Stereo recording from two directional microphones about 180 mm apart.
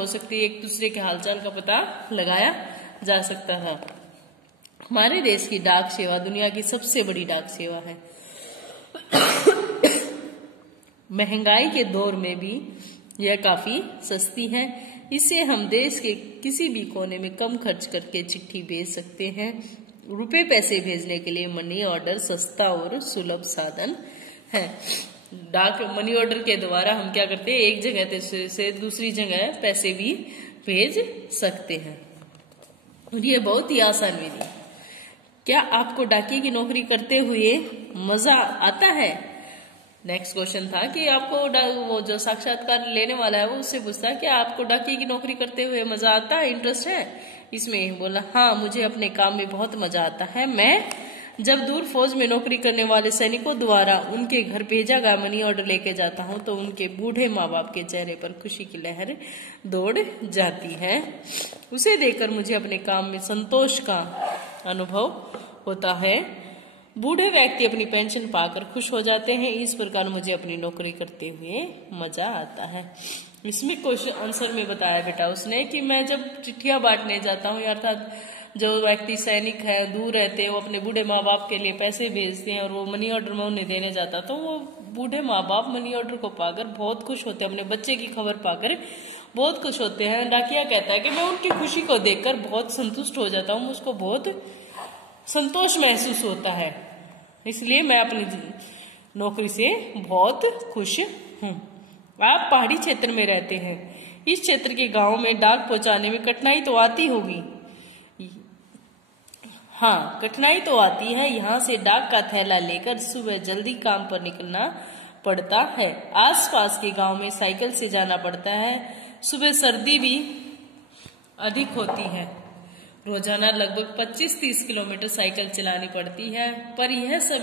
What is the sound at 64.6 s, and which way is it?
A woman's voice, 35° left (ahead or behind).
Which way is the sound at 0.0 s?
50° left (ahead or behind).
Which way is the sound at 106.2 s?
35° left (ahead or behind).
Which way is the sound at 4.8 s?
50° left (ahead or behind).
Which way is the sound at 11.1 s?
45° left (ahead or behind).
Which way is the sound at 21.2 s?
45° left (ahead or behind).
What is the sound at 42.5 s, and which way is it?
A woman's voice, 50° left (ahead or behind).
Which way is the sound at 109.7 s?
40° left (ahead or behind).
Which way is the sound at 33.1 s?
50° left (ahead or behind).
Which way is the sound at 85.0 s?
35° left (ahead or behind).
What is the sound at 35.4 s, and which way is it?
A woman's voice, 45° left (ahead or behind).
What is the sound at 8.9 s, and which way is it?
Cough, 50° left (ahead or behind).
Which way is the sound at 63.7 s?
45° left (ahead or behind).